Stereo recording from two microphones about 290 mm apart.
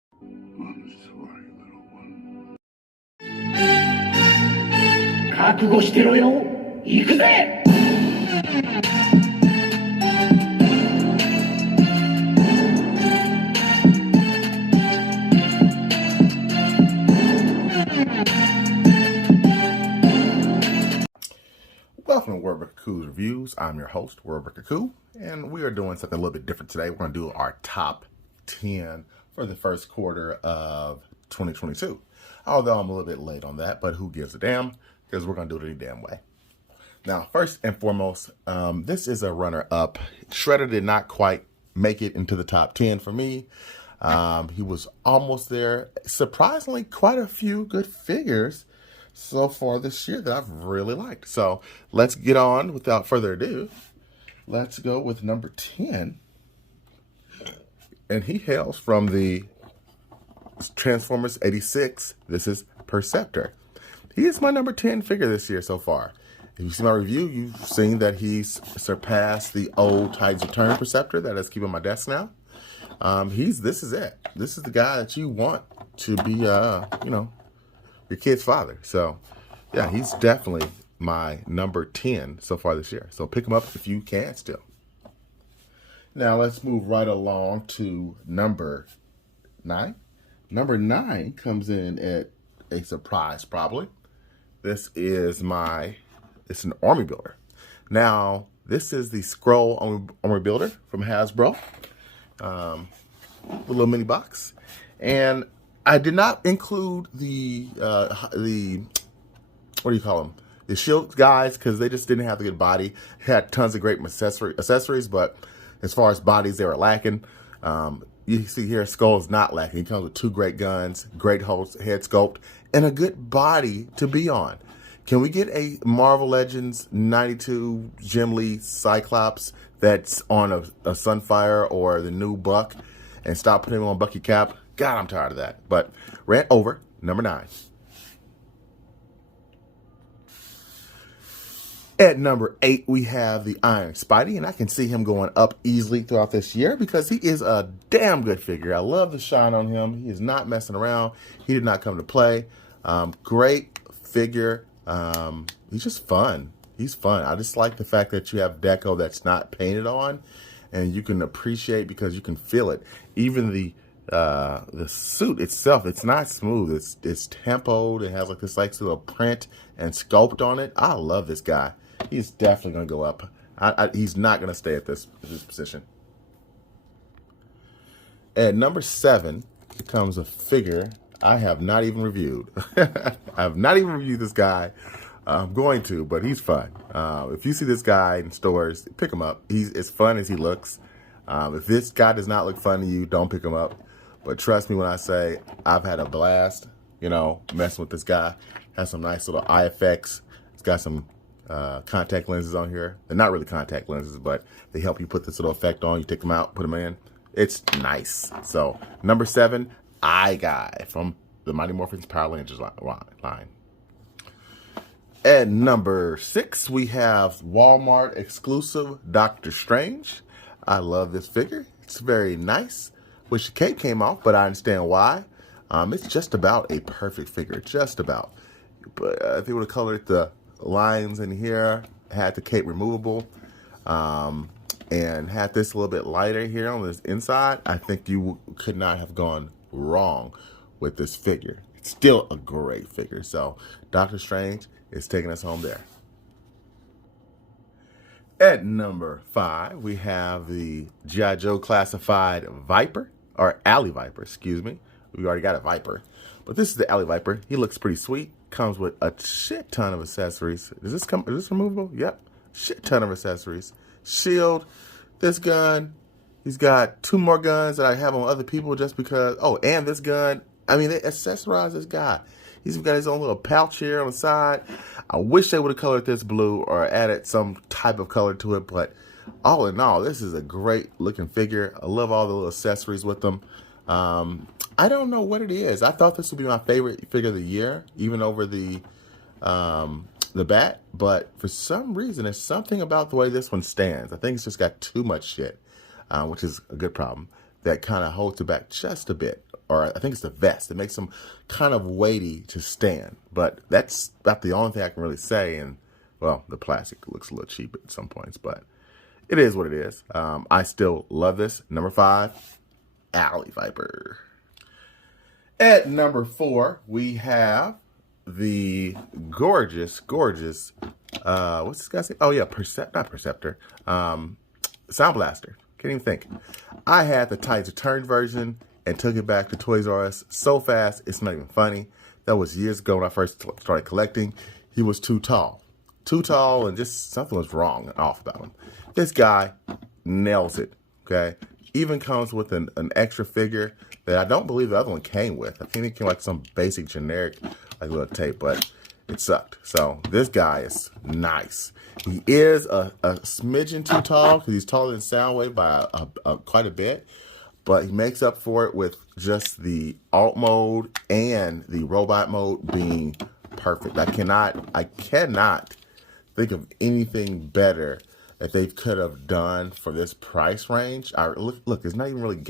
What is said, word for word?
I'm sorry, little one. 覚悟してろよ。行くぜ。Welcome to Wordbreaker Coo's Reviews. I'm your host, Wordbreaker Coo, and we are doing something a little bit different today. We're going to do our top ten for the first quarter of twenty twenty-two. Although I'm a little bit late on that, but who gives a damn? Because we're going to do it any damn way. Now, first and foremost, um, this is a runner-up. Shredder did not quite make it into the top ten for me. Um, he was almost there. Surprisingly, quite a few good figures so far this year that I've really liked. So let's get on without further ado. Let's go with number ten. And he hails from the Transformers eighty-six. This is Perceptor. He is my number ten figure this year so far. If you see my review, you've seen that he's surpassed the old Titans Return Perceptor that is keeping my desk now. Um, he's this is it. This is the guy that you want to be, uh, you know, your kid's father. So, yeah, he's definitely my number ten so far this year. So pick him up if you can still. Now let's move right along to number nine. Number nine comes in at a surprise, probably. This is my, it's an Army Builder. Now, this is the Skrull Army, Army Builder from Hasbro. Um, a little mini box. And I did not include the, uh, the, what do you call them? The shield guys, because they just didn't have a good body. Had tons of great accessory, accessories, but as far as bodies, they were lacking. Um, you see here, Skull is not lacking. He comes with two great guns, great head sculpt, and a good body to be on. Can we get a Marvel Legends ninety-two Jim Lee Cyclops that's on a, a Sunfire or the new Buck and stop putting him on Bucky Cap? God, I'm tired of that. But rant over, number nine. At number eight, we have the Iron Spidey, and I can see him going up easily throughout this year because he is a damn good figure. I love the shine on him. He is not messing around. He did not come to play. Um, great figure. Um, he's just fun. He's fun. I just like the fact that you have deco that's not painted on, and you can appreciate because you can feel it. Even the uh, the suit itself, it's not smooth. It's it's tempoed. It has like this like little print and sculpt on it. I love this guy. He's definitely going to go up. I, I, he's not going to stay at this, this position. At number seven, it comes a figure I have not even reviewed. I have not even reviewed this guy. I'm going to, but he's fun. Uh, if you see this guy in stores, pick him up. He's as fun as he looks. Um, if this guy does not look fun to you, don't pick him up. But trust me when I say I've had a blast, you know, messing with this guy. Has some nice little eye effects. It's got some uh, contact lenses on here. They're not really contact lenses, but they help you put this little effect on. You take them out, put them in. It's nice. So number seven, Eye Guy from the Mighty Morphin Power Rangers line. At number six, we have Walmart exclusive Doctor Strange. I love this figure. It's very nice. Wish the cape came off, but I understand why. Um, it's just about a perfect figure, just about. But uh, if you would have colored the lines in here, had the cape removable, um, and had this a little bit lighter here on this inside, I think you could not have gone wrong with this figure. It's still a great figure. So Doctor Strange is taking us home there. At number five, we have the G I. Joe Classified Viper, or Alley Viper, excuse me. We already got a Viper, but this is the Alley Viper. He looks pretty sweet. Comes with a shit ton of accessories. Is this come? Is this removable? Yep, shit ton of accessories. Shield, this gun. He's got two more guns that I have on other people just because. Oh, and this gun. I mean, they accessorize this guy. He's got his own little pouch here on the side. I wish they would have colored this blue or added some type of color to it, but all in all, this is a great looking figure. I love all the little accessories with them. Um, I don't know what it is. I thought this would be my favorite figure of the year, even over the um, the Bat, but for some reason, there's something about the way this one stands. I think it's just got too much shit, uh, which is a good problem, that kind of holds it back just a bit. Or I think it's the vest. It makes them kind of weighty to stand. But that's about the only thing I can really say. And, well, the plastic looks a little cheap at some points. But it is what it is. Um, I still love this. Number five, Alley Viper. At number four, we have the gorgeous, gorgeous, uh, what's this guy's name? Oh, yeah, Percept, not Perceptor. Um, Sound Blaster. Can't even think. I had the Titans Return version and took it back to Toys R Us so fast, it's not even funny. That was years ago when I first started collecting. He was too tall. Too tall, and just something was wrong and off about him. This guy nails it, okay? Even comes with an, an extra figure that I don't believe the other one came with. I think it came like some basic generic like little tape, but it sucked. So this guy is nice. He is a, a smidgen too tall because he's taller than Soundwave by a, a, a, quite a bit. But he makes up for it with just the alt mode and the robot mode being perfect. I cannot, I cannot think of anything better that they could have done for this price range. I, look, look, it's not even really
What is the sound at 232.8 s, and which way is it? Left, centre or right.
Speech, centre.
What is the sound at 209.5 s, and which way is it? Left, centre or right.
Speech, centre.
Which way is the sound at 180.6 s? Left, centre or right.
Left.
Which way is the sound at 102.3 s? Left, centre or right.
Centre.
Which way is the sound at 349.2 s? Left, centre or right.
Centre.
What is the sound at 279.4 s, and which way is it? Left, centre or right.
Speech, centre.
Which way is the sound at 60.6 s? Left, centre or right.
Centre.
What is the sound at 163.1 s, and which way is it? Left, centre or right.
Speech, centre.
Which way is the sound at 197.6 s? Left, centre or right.
Centre.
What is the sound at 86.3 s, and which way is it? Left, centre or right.
Speech, left.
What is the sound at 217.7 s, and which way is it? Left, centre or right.
Speech, left.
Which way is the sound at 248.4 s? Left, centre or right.
Centre.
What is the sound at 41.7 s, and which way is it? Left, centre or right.
Speech, centre.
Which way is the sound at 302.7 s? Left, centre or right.
Centre.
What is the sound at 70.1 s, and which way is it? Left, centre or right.
Speech, centre.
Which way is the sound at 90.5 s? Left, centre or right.
Left.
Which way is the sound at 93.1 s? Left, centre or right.
Centre.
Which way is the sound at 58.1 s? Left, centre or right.
Centre.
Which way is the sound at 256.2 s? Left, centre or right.
Centre.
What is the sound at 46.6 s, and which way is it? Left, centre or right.
Speech, centre.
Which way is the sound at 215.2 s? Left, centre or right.
Centre.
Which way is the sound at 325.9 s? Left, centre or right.
Centre.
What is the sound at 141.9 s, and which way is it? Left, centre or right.
Speech, centre.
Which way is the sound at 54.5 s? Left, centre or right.
Left.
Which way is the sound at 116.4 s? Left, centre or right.
Centre.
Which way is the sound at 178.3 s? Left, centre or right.
Centre.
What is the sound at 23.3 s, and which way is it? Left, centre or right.
Speech, centre.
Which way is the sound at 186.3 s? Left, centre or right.
Centre.